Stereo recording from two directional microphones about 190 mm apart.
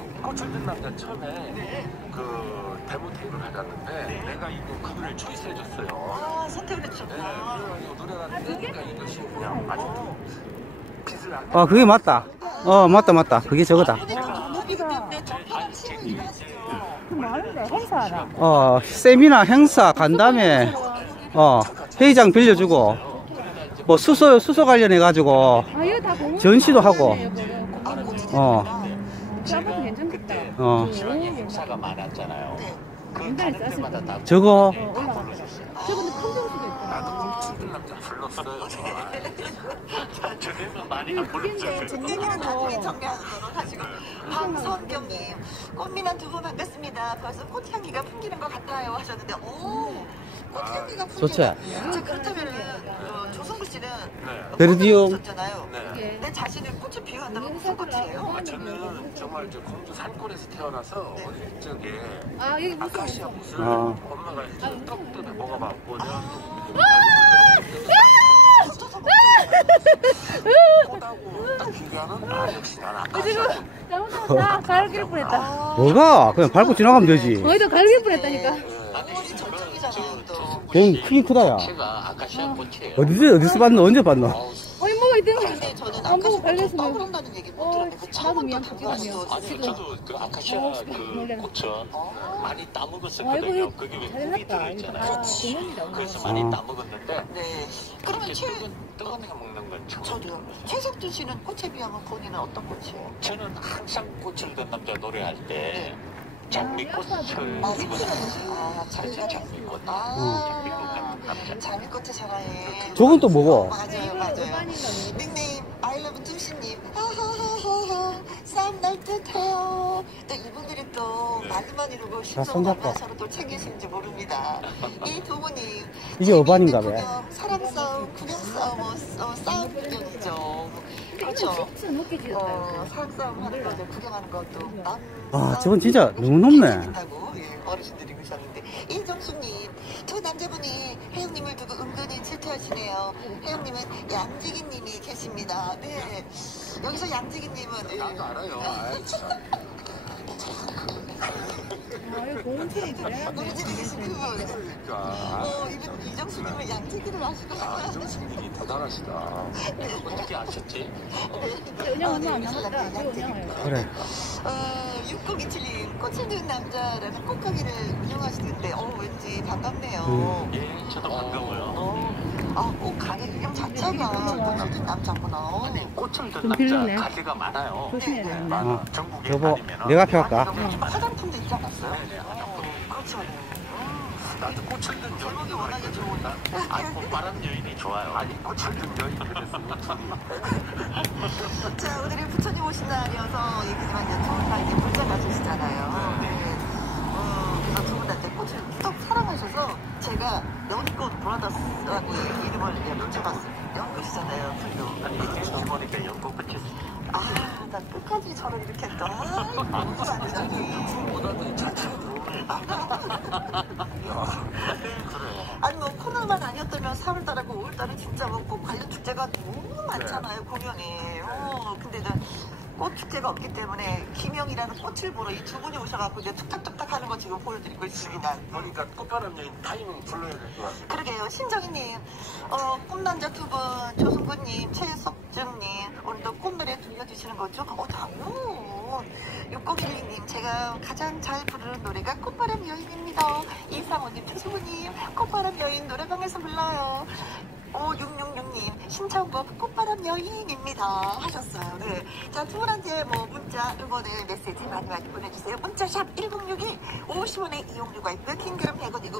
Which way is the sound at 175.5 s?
20° right (ahead or behind).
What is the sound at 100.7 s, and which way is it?
A woman's voice, 25° left (ahead or behind).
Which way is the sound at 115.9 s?
Centre (ahead or behind).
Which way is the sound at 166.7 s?
25° left (ahead or behind).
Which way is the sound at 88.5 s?
25° left (ahead or behind).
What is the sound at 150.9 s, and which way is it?
Dog, 25° left (ahead or behind).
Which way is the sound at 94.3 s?
50° left (ahead or behind).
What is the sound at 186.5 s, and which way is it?
Speech, 5° right (ahead or behind).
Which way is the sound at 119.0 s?
25° left (ahead or behind).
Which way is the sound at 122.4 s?
20° left (ahead or behind).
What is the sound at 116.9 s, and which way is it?
Music, 25° left (ahead or behind).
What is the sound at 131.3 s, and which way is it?
Speech, 25° left (ahead or behind).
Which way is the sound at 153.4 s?
20° left (ahead or behind).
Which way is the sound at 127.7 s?
20° left (ahead or behind).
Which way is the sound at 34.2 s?
5° left (ahead or behind).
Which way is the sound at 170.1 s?
20° left (ahead or behind).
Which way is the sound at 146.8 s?
20° left (ahead or behind).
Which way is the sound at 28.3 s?
10° left (ahead or behind).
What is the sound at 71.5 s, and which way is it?
Speech, 15° right (ahead or behind).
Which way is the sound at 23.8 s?
Centre (ahead or behind).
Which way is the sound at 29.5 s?
50° right (ahead or behind).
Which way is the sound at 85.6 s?
25° left (ahead or behind).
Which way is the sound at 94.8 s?
30° left (ahead or behind).